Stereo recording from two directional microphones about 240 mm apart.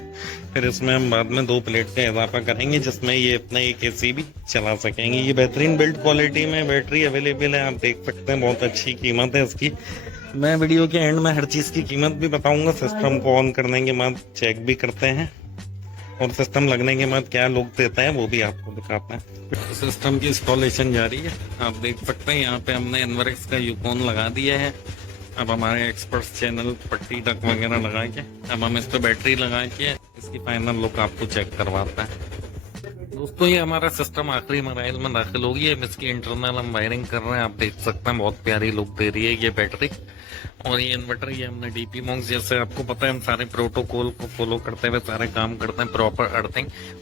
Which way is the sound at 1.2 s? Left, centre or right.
Left.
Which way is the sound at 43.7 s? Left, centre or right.
Centre.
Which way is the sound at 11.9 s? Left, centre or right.
Centre.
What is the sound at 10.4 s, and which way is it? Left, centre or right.
A man's voice, centre.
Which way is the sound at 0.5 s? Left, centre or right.
Centre.